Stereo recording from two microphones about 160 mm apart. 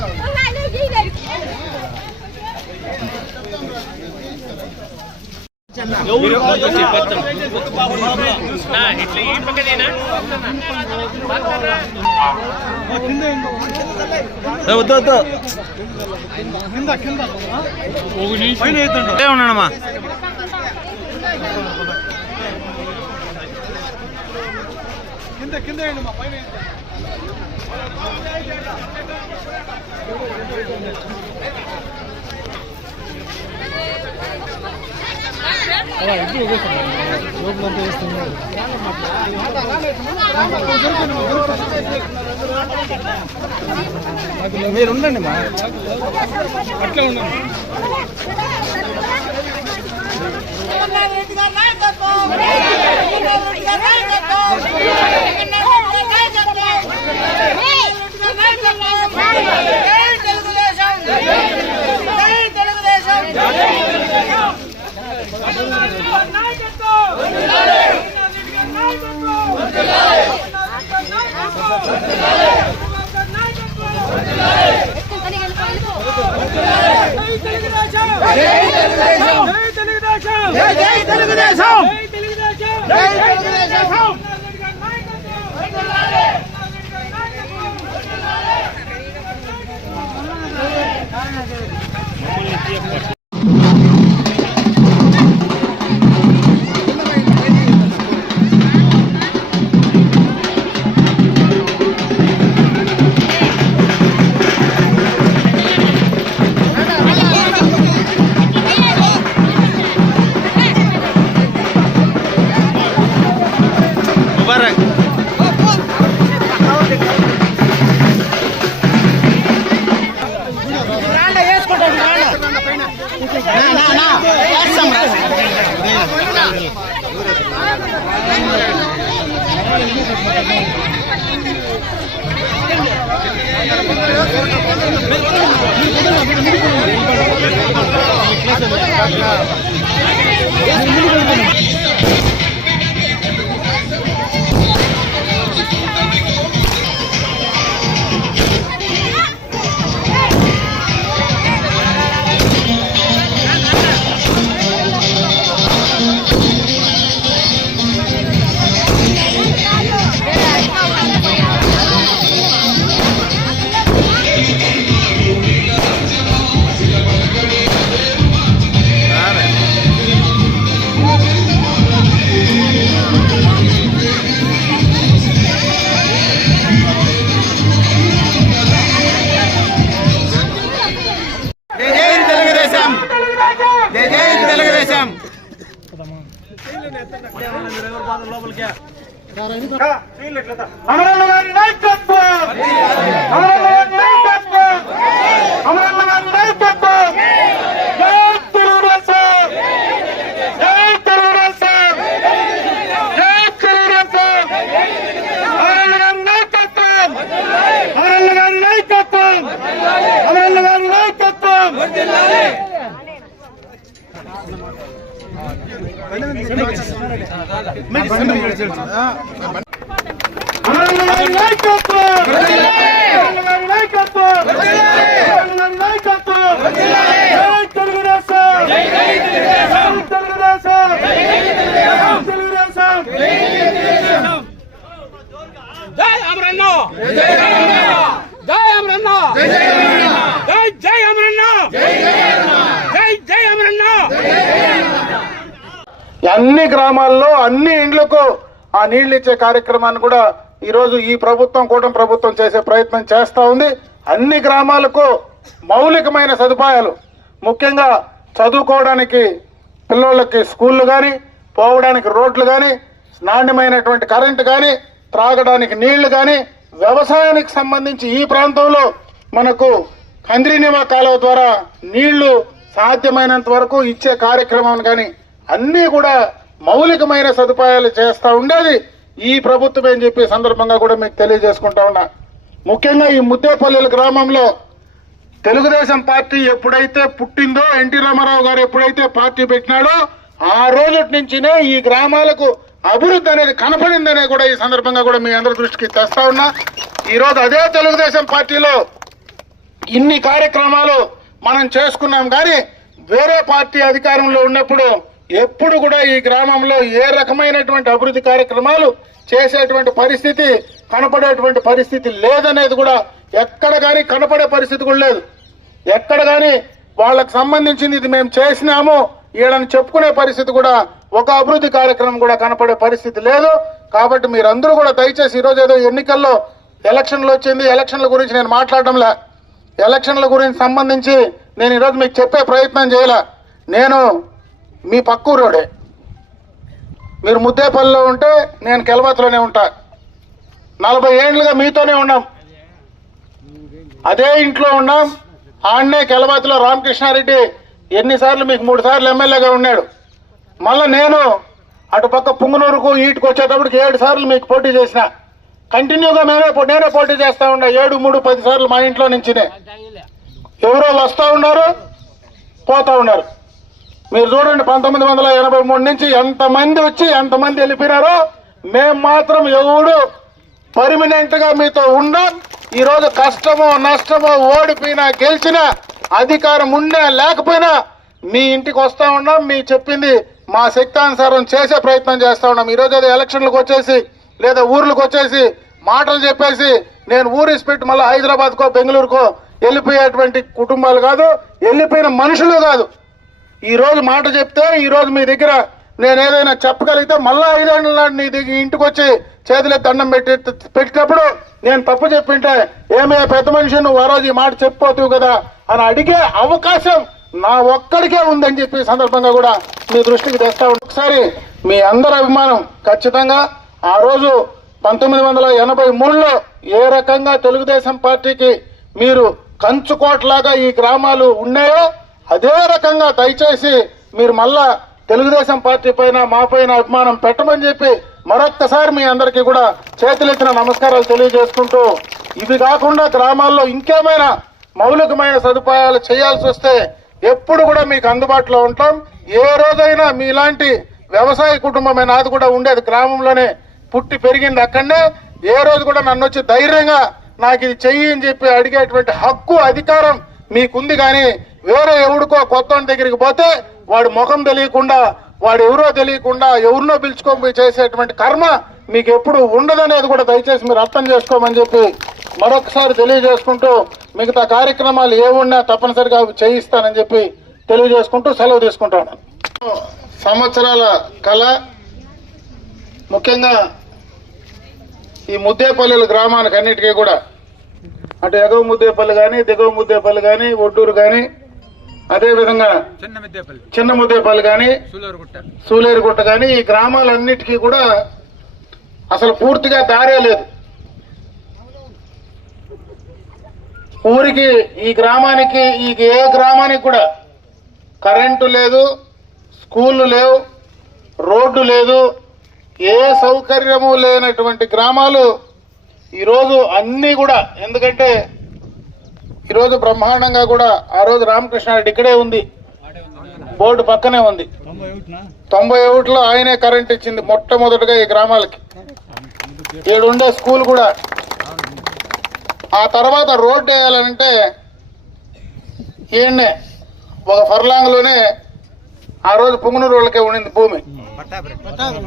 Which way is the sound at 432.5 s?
40° right (ahead or behind).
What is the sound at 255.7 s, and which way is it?
A man's voice, 15° right (ahead or behind).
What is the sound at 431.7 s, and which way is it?
A man's voice, 25° right (ahead or behind).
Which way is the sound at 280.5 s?
50° left (ahead or behind).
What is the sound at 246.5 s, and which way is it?
A man's voice, 10° right (ahead or behind).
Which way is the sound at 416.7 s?
30° right (ahead or behind).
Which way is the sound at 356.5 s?
50° right (ahead or behind).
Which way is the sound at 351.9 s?
15° right (ahead or behind).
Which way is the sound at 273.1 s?
25° right (ahead or behind).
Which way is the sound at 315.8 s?
25° right (ahead or behind).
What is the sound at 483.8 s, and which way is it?
A man's voice, 15° left (ahead or behind).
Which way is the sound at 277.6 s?
10° left (ahead or behind).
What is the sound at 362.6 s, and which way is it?
Speech, 45° right (ahead or behind).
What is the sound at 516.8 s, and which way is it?
Speech, 35° right (ahead or behind).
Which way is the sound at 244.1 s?
75° right (ahead or behind).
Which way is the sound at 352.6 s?
50° right (ahead or behind).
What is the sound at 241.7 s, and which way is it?
Crowd, 65° right (ahead or behind).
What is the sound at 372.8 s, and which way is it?
A man's voice, 5° right (ahead or behind).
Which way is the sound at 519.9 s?
35° left (ahead or behind).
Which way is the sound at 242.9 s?
55° left (ahead or behind).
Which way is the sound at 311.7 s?
50° right (ahead or behind).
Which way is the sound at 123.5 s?
60° left (ahead or behind).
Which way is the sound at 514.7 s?
55° left (ahead or behind).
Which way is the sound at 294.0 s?
5° left (ahead or behind).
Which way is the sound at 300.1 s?
40° right (ahead or behind).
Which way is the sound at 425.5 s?
35° right (ahead or behind).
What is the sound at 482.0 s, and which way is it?
A man's voice, 45° left (ahead or behind).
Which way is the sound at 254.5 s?
15° right (ahead or behind).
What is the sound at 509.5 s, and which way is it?
A man's voice, 30° left (ahead or behind).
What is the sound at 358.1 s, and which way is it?
A man's voice, 35° right (ahead or behind).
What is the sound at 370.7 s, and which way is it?
A man's voice, 45° right (ahead or behind).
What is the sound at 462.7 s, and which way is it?
Speech, 30° right (ahead or behind).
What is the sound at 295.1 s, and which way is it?
A man's voice, 10° right (ahead or behind).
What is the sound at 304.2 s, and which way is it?
A man's voice, 85° right.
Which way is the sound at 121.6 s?
50° right (ahead or behind).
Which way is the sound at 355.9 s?
30° right (ahead or behind).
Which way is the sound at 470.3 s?
20° left (ahead or behind).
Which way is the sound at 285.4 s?
75° left (ahead or behind).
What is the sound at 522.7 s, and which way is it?
A man's voice, 30° left (ahead or behind).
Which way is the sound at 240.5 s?
45° left (ahead or behind).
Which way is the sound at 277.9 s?
10° left (ahead or behind).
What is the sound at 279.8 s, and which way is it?
A man's voice, 10° left (ahead or behind).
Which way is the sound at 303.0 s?
70° right (ahead or behind).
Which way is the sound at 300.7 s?
65° right (ahead or behind).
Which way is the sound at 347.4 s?
35° right (ahead or behind).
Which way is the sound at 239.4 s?
80° right.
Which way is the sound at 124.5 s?
30° left (ahead or behind).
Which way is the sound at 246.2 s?
30° right (ahead or behind).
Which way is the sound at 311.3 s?
35° right (ahead or behind).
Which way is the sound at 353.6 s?
20° right (ahead or behind).